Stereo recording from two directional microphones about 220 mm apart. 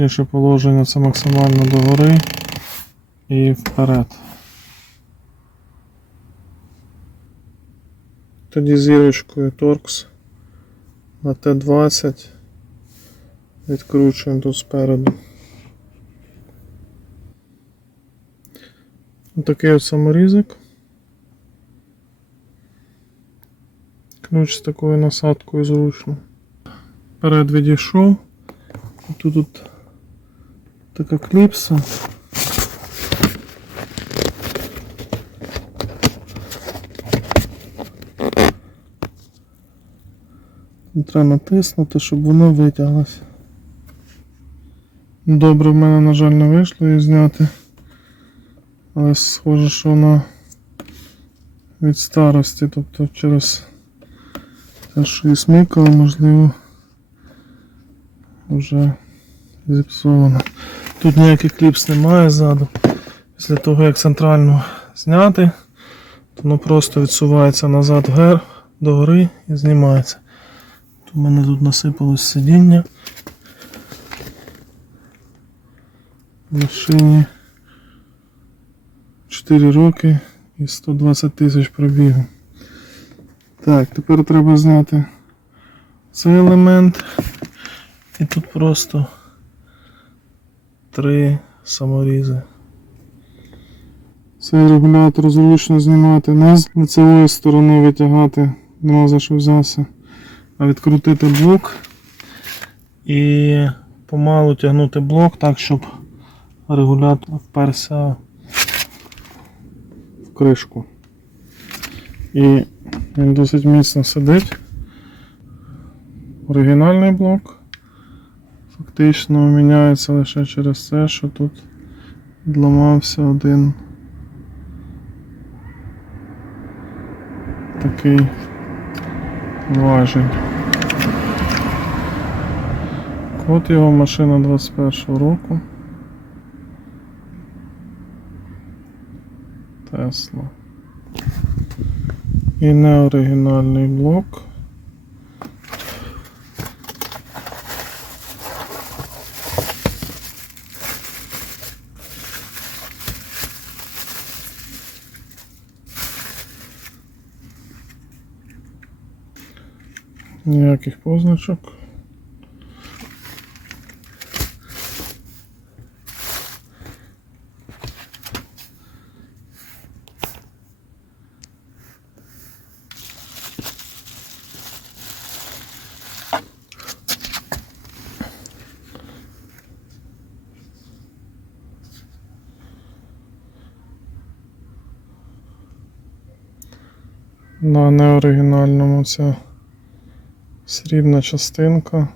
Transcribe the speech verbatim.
Перше положення це максимально догори і вперед. Тоді зірочкою торкс на Т двадцять відкручуємо тут спереду. Отакий от саморізик. Ключ з такою насадкою зручно. Вперед відійшов. Тут тут така кліпса. Треба натиснути, щоб воно витяглося. Добре, в мене, на жаль, не вийшло її зняти. Але схоже, що вона від старості, тобто через те, що її смикало, можливо, вже зіпсовано. Тут ніяких кліпс немає ззаду. Після того, як центральну зняти, то воно просто відсувається назад вгору, догори і знімається. У мене тут насипалось сидіння. В машині чотири роки і сто двадцять тисяч пробігу. Так, тепер треба зняти цей елемент. І тут просто три саморізи. Цей регулятор зручно знімати не з лицевої сторони, витягати, нема за що взявся, а відкрутити блок і помалу тягнути блок так, щоб регулятор вперся в кришку. І він досить міцно сидить. Оригінальний блок фактично міняється лише через те, що тут відламався один такий важіль. От його машина двадцять першого року. Тесла. І неоригінальний блок. Ніяких позначок. На неоригінальному ця срібна частинка.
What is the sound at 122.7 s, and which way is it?
Speech, 5° left (ahead or behind).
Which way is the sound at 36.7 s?
15° left (ahead or behind).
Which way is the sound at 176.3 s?
Centre (ahead or behind).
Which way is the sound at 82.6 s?
15° right (ahead or behind).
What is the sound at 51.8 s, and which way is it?
Speech, 5° right (ahead or behind).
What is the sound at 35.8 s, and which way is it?
Shuffling cards, 30° left (ahead or behind).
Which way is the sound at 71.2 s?
15° right (ahead or behind).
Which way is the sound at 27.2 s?
15° right (ahead or behind).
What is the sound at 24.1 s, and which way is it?
Speech, 5° left (ahead or behind).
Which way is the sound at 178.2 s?
20° left (ahead or behind).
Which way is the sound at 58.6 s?
10° right (ahead or behind).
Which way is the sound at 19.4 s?
5° left (ahead or behind).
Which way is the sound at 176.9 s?
15° right (ahead or behind).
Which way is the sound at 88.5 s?
10° right (ahead or behind).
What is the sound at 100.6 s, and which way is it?
Speech, 5° right (ahead or behind).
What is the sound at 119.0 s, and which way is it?
Speech, centre (ahead or behind).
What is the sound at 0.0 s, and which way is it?
Speech, 15° right (ahead or behind).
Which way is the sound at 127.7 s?
Centre (ahead or behind).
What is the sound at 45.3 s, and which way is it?
Speech, 5° right (ahead or behind).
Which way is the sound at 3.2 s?
15° right (ahead or behind).